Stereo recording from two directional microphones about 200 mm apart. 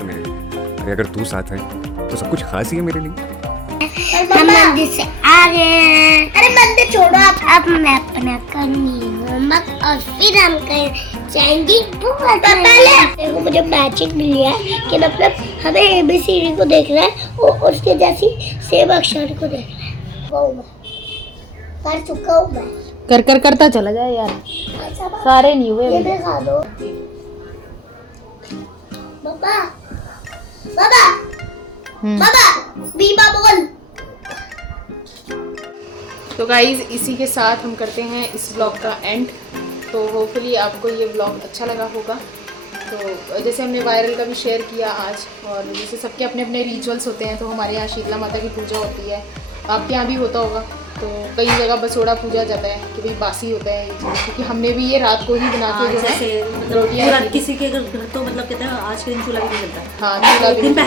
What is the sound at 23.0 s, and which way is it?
A woman's voice, 25° right (ahead or behind).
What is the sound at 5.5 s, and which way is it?
Child singing, 10° left (ahead or behind).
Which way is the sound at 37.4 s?
20° right (ahead or behind).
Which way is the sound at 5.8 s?
10° right (ahead or behind).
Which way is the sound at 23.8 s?
10° right (ahead or behind).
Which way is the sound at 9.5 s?
60° right (ahead or behind).